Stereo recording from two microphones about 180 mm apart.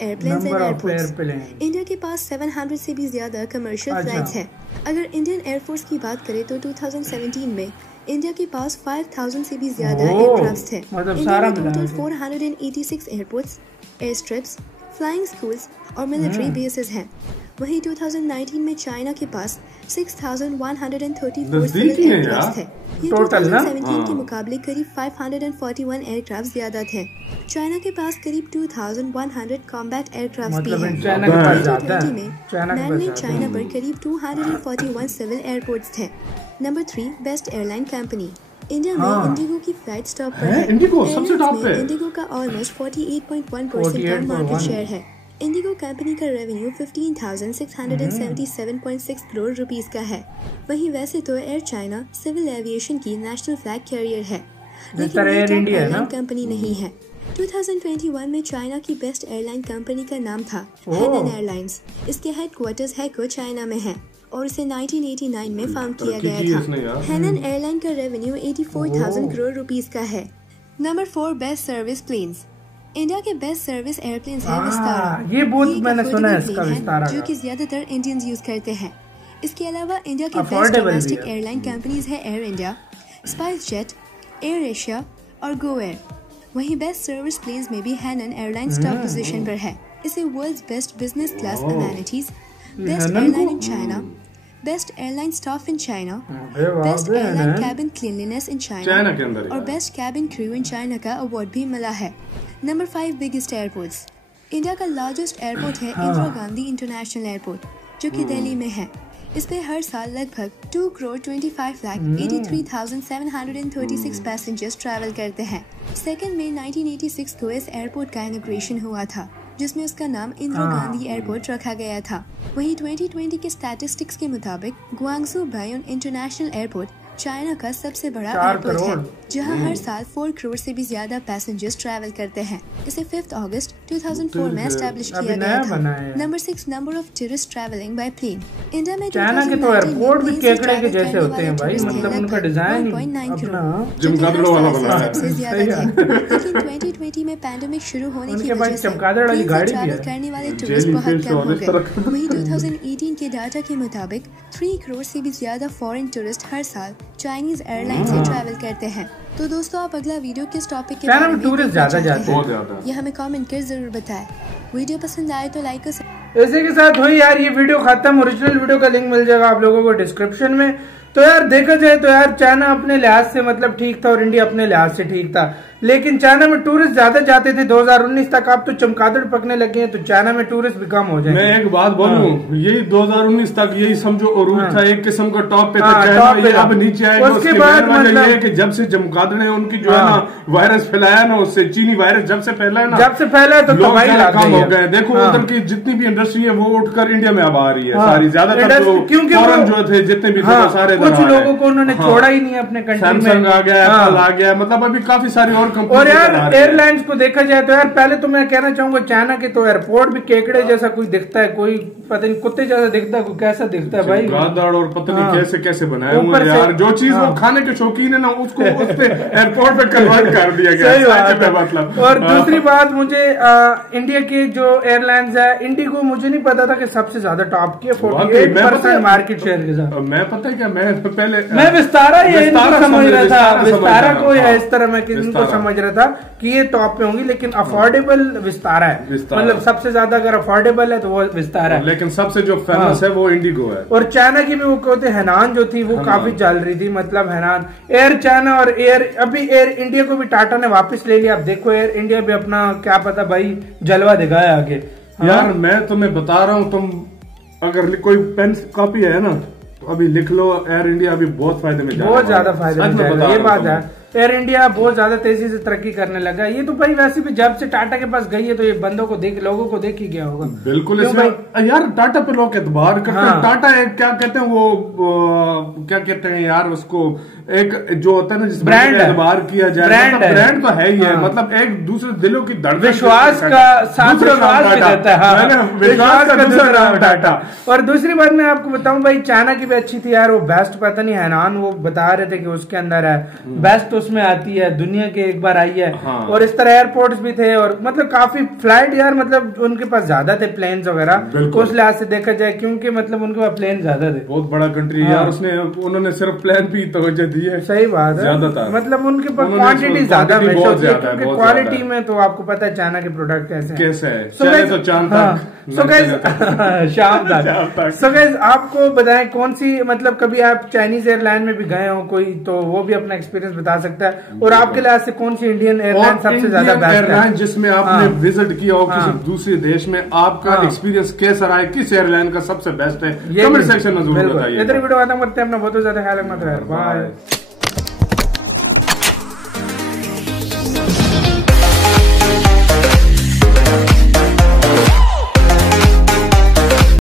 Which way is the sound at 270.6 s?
25° left (ahead or behind).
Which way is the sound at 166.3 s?
20° right (ahead or behind).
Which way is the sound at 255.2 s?
25° left (ahead or behind).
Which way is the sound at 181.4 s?
25° left (ahead or behind).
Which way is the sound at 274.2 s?
20° left (ahead or behind).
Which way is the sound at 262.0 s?
15° right (ahead or behind).